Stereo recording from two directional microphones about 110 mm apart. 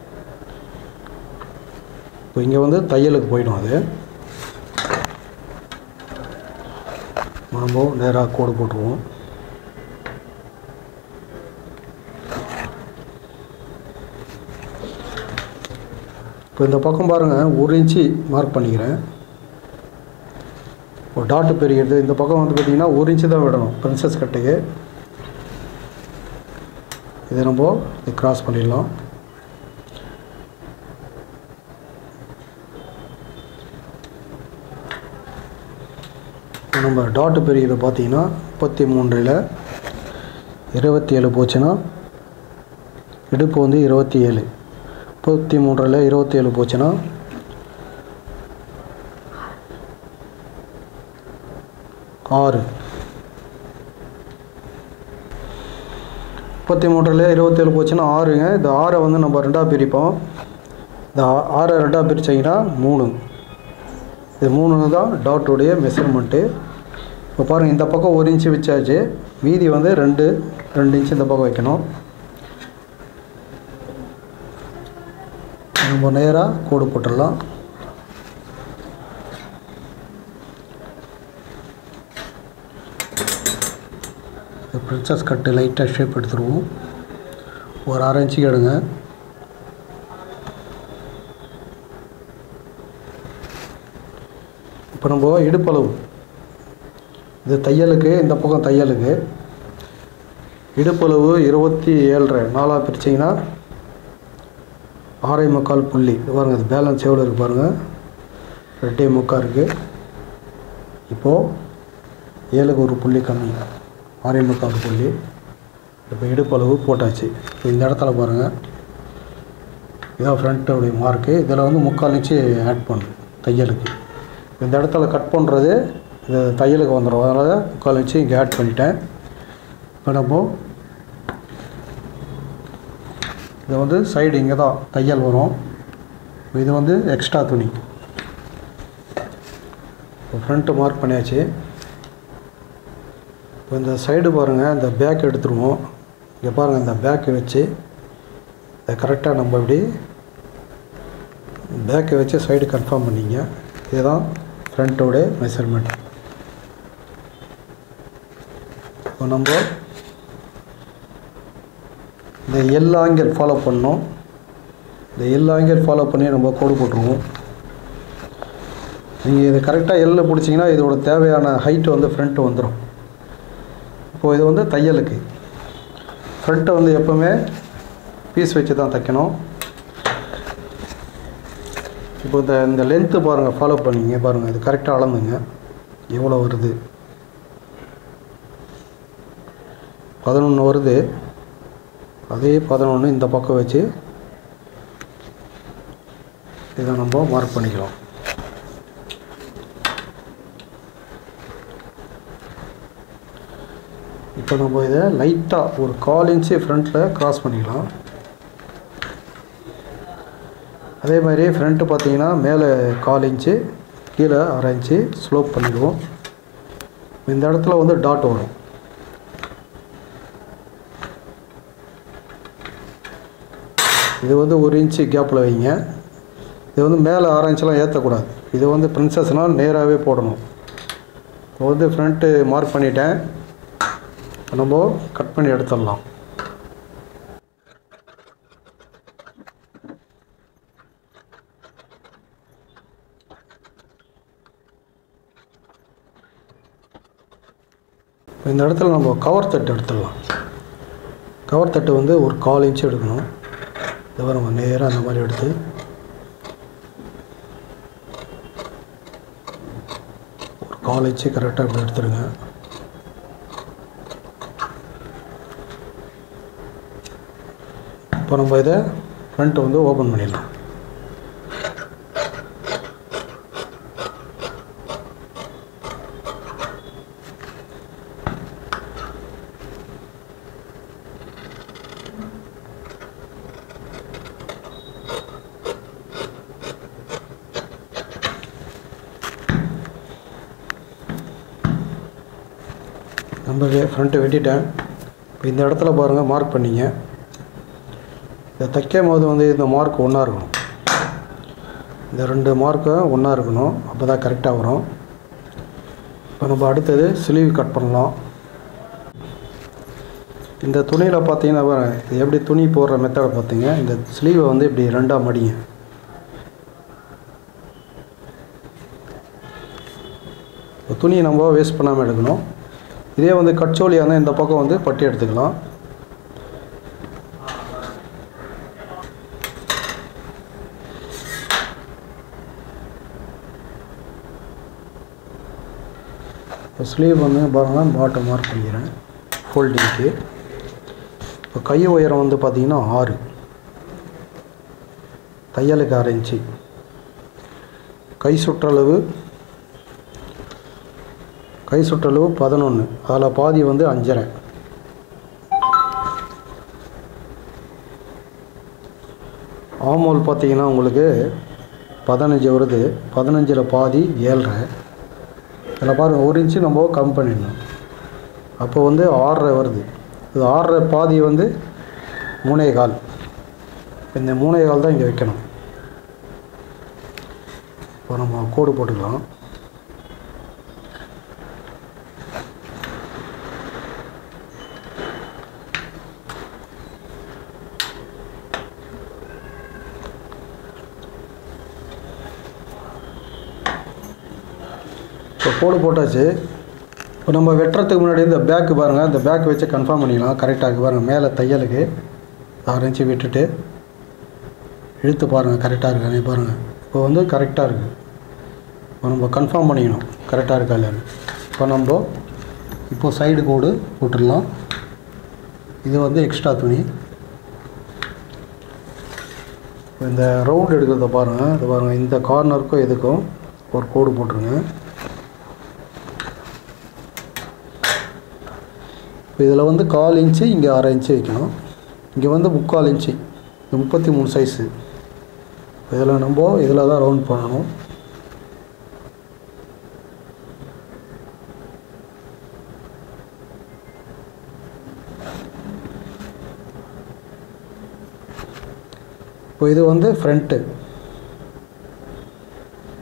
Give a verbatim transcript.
இப்போ இங்கே வந்து தையலுக்கு போயிடும். அது நம்ம நேராக கோடு போட்டுருவோம். இப்போ இந்த பக்கம் பாருங்கள், ஒரு இன்ச்சு மார்க் பண்ணிக்கிறேன். ஒரு டாட்டு பெருகிறது. இந்த பக்கம் வந்து பார்த்திங்கன்னா ஒரு இன்ச்சு தான் விடணும் பிரின்சஸ் கட்டுக்கு. இதை நம்ம இது கிராஸ் பண்ணிடலாம். நம்ம டாட்டு பெருகிறத பார்த்தீங்கன்னா முப்பத்தி மூன்றில் இருபத்தி ஏழு போச்சுன்னா இடுப்பு வந்து இருபத்தி ஏழு, முப்பத்தி மூன்றில் இருபத்தி ஏழு போச்சுன்னா ஆறு, முப்பத்தி மூன்றில் இருபத்தேழு போச்சுன்னா ஆறுங்க. இந்த ஆறை வந்து நம்ம ரெண்டாக பிரிப்போம். இந்த ஆறை ரெண்டாக பிரிச்சிங்கன்னா மூணு. இது மூணு தான் டாட்டுடைய மெஷர்மெண்ட்டு. இப்போ பாருங்கள், இந்த பக்கம் ஒரு இன்ச்சு வச்சாச்சு, மீதி வந்து ரெண்டு ரெண்டு இன்ச்சு இந்த பக்கம் வைக்கணும். நம்ம நேராக கோடு போட்டுடலாம். பிரின்சஸ் கட்டு லைட்டாக ஷேப் எடுத்துருவோம். ஒரு அரை இன்ச்சுக்கு எடுங்க. இப்போ நம்ம இடுப்பளவு, இது தையலுக்கு, இந்த பக்கம் தையலுக்கு இடுப்பளவு இருபத்தி ஏழரை நாலாக பிரிச்சிங்கன்னா ஆறே முக்கால் புள்ளி. இது பாருங்கள், அது பேலன்ஸ் எவ்வளோ இருக்குது பாருங்கள், ரெண்டே முக்கால் இருக்குது. இப்போது ஏழுக்கு ஒரு புள்ளி கம்மி, ஆறே முக்கால் புள்ளி. இப்போ இடுப்பளவு போட்டாச்சு. இப்போ இந்த இடத்துல பாருங்கள், இதான் ஃப்ரண்ட்டோடைய மார்க்கு. இதில் வந்து முக்கால் இன்ச்சு ஆட் பண்ணும் தையலுக்கு. இந்த இடத்துல கட் பண்ணுறது இது தையலுக்கு வந்துடும். அதனால் முக்கால் இன்ச்சு இங்கே ஆட் பண்ணிட்டேன். இப்போ நம்ம இது வந்து சைடு இங்கே தான் தையல் வரும். இது வந்து எக்ஸ்ட்ரா துணி. இப்போ ஃப்ரண்ட்டு மார்க் பண்ணியாச்சு. இப்போ இந்த சைடு பாருங்கள், இந்த பேக் எடுத்துருவோம். இங்கே பாருங்கள், இந்த பேக்கை வச்சு இதை கரெக்டாக நம்ம இப்படி பேக்கை வச்சு சைடு கன்ஃபார்ம் பண்ணிங்க. இதுதான் ஃப்ரண்ட்டோட மெஷர்மெண்ட். இப்போ நம்ம இந்த எல் ஆங்கிள் ஃபாலோ பண்ணோம். இந்த எல் ஆங்கிள் ஃபாலோ பண்ணி நம்ம கோடு போட்டுருவோம். நீங்கள் இது கரெக்டாக எல்லில் பிடிச்சிங்கன்னா இதோட தேவையான ஹைட்டு வந்து ஃப்ரண்ட்டு வந்துடும். இப்போது இது வந்து தையலுக்கு ஃப்ரண்ட்டை வந்து எப்போவுமே பீஸ் வச்சு தான் தைக்கணும். இப்போ இந்த இந்த லென்த்து பாருங்கள், ஃபாலோ பண்ணிங்க பாருங்கள், இது கரெக்டாக அளந்துங்க எவ்வளோ வருது. பதினொன்று வருது. அதே பதினொன்று இந்த பக்கம் வச்சு இதை நம்ம மார்க் பண்ணிக்கலாம். இப்போ நம்ம இதை லைட்டாக ஒரு கால் இன்ச்சு ஃப்ரண்ட்டில் க்ராஸ் பண்ணிக்கலாம். அதே மாதிரி ஃப்ரண்ட்டு பார்த்தீங்கன்னா மேலே கால் இன்ச்சு, கீழே அரை இன்ச்சு ஸ்லோப் பண்ணிடுவோம். இந்த இடத்துல வந்து டாட் வரும். இது வந்து ஒரு இன்ச்சு கேப்பில் வைங்க. இது வந்து மேலே அரை இன்ச்செலாம் ஏற்றக்கூடாது. இது வந்து பிரின்சஸ்னால் நேராகவே போடணும். இப்போ வந்து ஃப்ரண்ட்டு மார்க் பண்ணிட்டேன். நம்ம கட் பண்ணி எடுத்துடலாம். இந்த இடத்துல நம்ம கவர் தட்டு எடுத்துடலாம். கவர் தட்டு வந்து ஒரு கால் இன்ச்சு எடுக்கணும். இதை நம்ம நேராக அந்த மாதிரி எடுத்து ஒரு கால் இன்ச்சு கரெக்டாக இப்படி எடுத்துருங்க. இப்போ நம்ம இதை ஃப்ரண்ட்டை வந்து ஓப்பன் பண்ணிடலாம். நம்ம ஃப்ரண்ட்டு வெட்டிட்டேன். இப்போ இந்த இடத்துல பாருங்கள் மார்க் பண்ணிங்க. இதை தைக்கும் போது வந்து இந்த மார்க் ஒன்றா இருக்கணும். இந்த ரெண்டு மார்க்கும் ஒன்றா இருக்கணும். அப்போ தான் கரெக்டாக வரும். இப்போ நம்ம அடுத்தது ஸ்லீவ் கட் பண்ணலாம். இந்த துணியில் பார்த்தீங்கன்னா இது எப்படி துணி போடுற மெத்தடை பார்த்தீங்க. இந்த ஸ்லீவை வந்து இப்படி ரெண்டாக மடிங்க. துணியை நம்ம வேஸ்ட் பண்ணாமல் எடுக்கணும். இதே வந்து கட்சோலியாக இருந்தால் இந்த பக்கம் வந்து பட்டி எடுத்துக்கலாம். இப்போ ஸ்லீவ் வந்து பாருங்கள் பாட்டம் மார்க் பண்ணிக்கிறேன் ஃபோல்டிங்க்கு. இப்போ கை உயரம் வந்து பார்த்திங்கன்னா ஆறு, தையலுக்கு அரை இன்ச்சு, கை சுற்றளவு கை சுற்றளவு பதினொன்று, அதில் பாதி வந்து அஞ்சரை. ஆமோல் பார்த்திங்கன்னா உங்களுக்கு பதினஞ்சு வருது. பதினஞ்சில் பாதி ஏழரை. இதில் பாருங்கள் ஒரு இன்ச்சு நம்ம கம் பண்ணிடணும். அப்போ வந்து ஆறரை வருது. இது ஆறரை பாதி வந்து மூணே கால். இந்த மூணே கால் தான் இங்கே வைக்கணும். இப்போ நம்ம கோடு போட்டுக்கலாம். இப்போ கோடு போட்டாச்சு. இப்போ நம்ம வெட்டுறதுக்கு முன்னாடி இந்த பேக்கு பாருங்கள். இந்த பேக் வச்சு கன்ஃபார்ம் பண்ணிக்கலாம் கரெக்டாக பாருங்கள். மேலே தையலுக்கு ஆறு இன்ச்சு விட்டுட்டு இழுத்து பாருங்கள் கரெக்டாக இருக்கானே பாருங்கள். இப்போ வந்து கரெக்டாக இருக்குது. இப்போ நம்ம கன்ஃபார்ம் பண்ணிக்கணும் கரெக்டாக இருக்கா இல்லைன்னு. இப்போ நம்ம இப்போ சைடு கோடு போட்டுடலாம். இது வந்து எக்ஸ்ட்ரா துணி. இந்த ரவுண்ட் எடுக்கிறத பாருங்கள். இது பாருங்கள் இந்த கார்னருக்கும் எதுக்கும் ஒரு கோடு போட்டுருங்க. இப்போ இதில் வந்து கால் இன்ச்சு இங்கே அரை இன்ச்சு வைக்கணும். இங்கே வந்து முக்கால் இன்ச்சு, இந்த முப்பத்தி மூணு சைஸு. இதில் நம்ம இதில் தான் ரவுண்ட் பண்ணணும். இப்போ இது வந்து ஃப்ரண்ட்டு.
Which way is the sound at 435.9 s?
20° left (ahead or behind).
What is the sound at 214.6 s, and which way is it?
A man's voice, 20° left (ahead or behind).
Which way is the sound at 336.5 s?
20° left (ahead or behind).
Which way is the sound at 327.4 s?
20° left (ahead or behind).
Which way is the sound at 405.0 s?
15° left (ahead or behind).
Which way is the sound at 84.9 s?
20° left (ahead or behind).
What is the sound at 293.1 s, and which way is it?
A man's voice, 20° left (ahead or behind).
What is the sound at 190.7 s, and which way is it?
Speech, 20° left (ahead or behind).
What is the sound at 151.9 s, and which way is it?
Speech, 20° left (ahead or behind).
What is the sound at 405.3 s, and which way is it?
Speech, 20° left (ahead or behind).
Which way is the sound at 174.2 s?
20° left (ahead or behind).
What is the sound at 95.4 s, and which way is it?
A man's voice, 25° left (ahead or behind).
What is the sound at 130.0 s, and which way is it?
Speech, 25° left (ahead or behind).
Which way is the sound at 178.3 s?
20° left (ahead or behind).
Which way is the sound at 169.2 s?
20° left (ahead or behind).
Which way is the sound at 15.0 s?
20° left (ahead or behind).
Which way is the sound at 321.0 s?
20° left (ahead or behind).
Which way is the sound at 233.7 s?
20° left (ahead or behind).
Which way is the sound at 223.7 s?
20° left (ahead or behind).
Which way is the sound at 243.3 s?
20° left (ahead or behind).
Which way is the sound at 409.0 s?
25° left (ahead or behind).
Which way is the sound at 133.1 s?
20° left (ahead or behind).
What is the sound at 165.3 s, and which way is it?
Speech, 20° left (ahead or behind).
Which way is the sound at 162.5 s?
20° left (ahead or behind).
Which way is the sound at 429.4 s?
20° left (ahead or behind).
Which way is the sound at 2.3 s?
20° left (ahead or behind).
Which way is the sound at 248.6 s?
25° left (ahead or behind).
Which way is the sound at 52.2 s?
25° left (ahead or behind).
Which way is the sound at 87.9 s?
20° left (ahead or behind).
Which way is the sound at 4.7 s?
20° left (ahead or behind).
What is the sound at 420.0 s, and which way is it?
Speech, 20° left (ahead or behind).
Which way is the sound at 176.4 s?
20° left (ahead or behind).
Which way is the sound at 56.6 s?
20° left (ahead or behind).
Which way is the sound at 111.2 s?
25° left (ahead or behind).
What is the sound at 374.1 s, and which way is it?
Speech, 20° left (ahead or behind).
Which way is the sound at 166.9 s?
20° left (ahead or behind).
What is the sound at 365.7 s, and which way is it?
Speech, 20° left (ahead or behind).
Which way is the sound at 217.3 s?
20° left (ahead or behind).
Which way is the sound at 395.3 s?
15° left (ahead or behind).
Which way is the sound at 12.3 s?
20° left (ahead or behind).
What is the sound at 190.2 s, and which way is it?
A man's voice, 20° left (ahead or behind).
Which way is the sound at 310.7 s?
20° left (ahead or behind).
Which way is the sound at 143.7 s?
25° left (ahead or behind).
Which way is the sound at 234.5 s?
25° left (ahead or behind).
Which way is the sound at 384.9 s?
20° left (ahead or behind).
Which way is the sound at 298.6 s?
20° left (ahead or behind).